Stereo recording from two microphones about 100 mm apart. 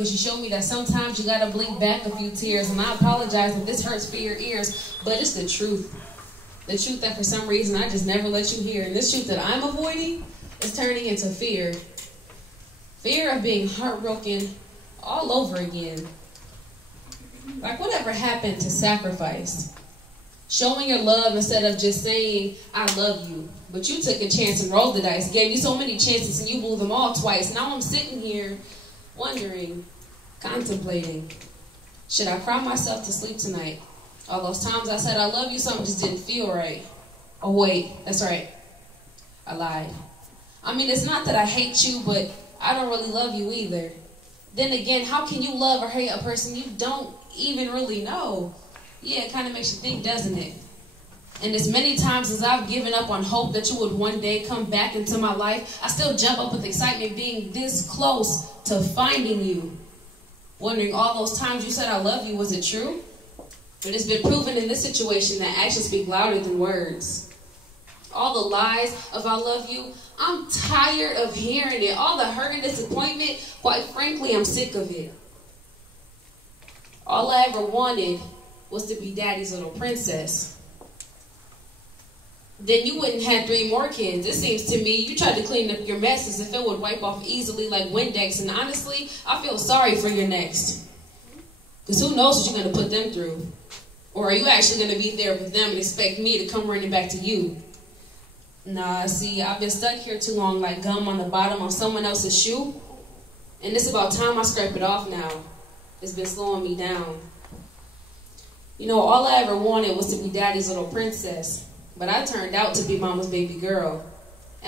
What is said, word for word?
She showed me that sometimes you gotta blink back a few tears, and I apologize if this hurts for your ears, but it's the truth. The truth that for some reason I just never let you hear. And this truth that I'm avoiding is turning into fear. Fear of being heartbroken all over again. Like, whatever happened to sacrifice? Showing your love instead of just saying, I love you. But you took a chance and rolled the dice. Gave you so many chances and you blew them all twice. Now I'm sitting here wondering, contemplating, should I cry myself to sleep tonight? All those times I said I love you, something just didn't feel right. Oh wait, that's right, I lied. I mean, it's not that I hate you, but I don't really love you either. Then again, how can you love or hate a person you don't even really know? Yeah, it kind of makes you think, doesn't it? And as many times as I've given up on hope that you would one day come back into my life, I still jump up with excitement being this close to finding you. Wondering all those times you said I love you, was it true? But it's been proven in this situation that actions speak louder than words. All the lies of I love you, I'm tired of hearing it. All the hurt and disappointment, quite frankly, I'm sick of it. All I ever wanted was to be daddy's little princess. Then you wouldn't have three more kids. It seems to me you tried to clean up your mess as if it would wipe off easily like Windex. And honestly, I feel sorry for your next. Because who knows what you're going to put them through? Or are you actually going to be there with them and expect me to come running back to you? Nah, see, I've been stuck here too long like gum on the bottom of someone else's shoe. And it's about time I scrape it off now. It's been slowing me down. You know, all I ever wanted was to be daddy's little princess. But I turned out to be mama's baby girl.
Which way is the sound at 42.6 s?
45° right (ahead or behind).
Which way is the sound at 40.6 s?
50° right (ahead or behind).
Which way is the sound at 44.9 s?
40° right (ahead or behind).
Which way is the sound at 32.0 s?
40° right (ahead or behind).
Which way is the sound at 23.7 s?
50° right (ahead or behind).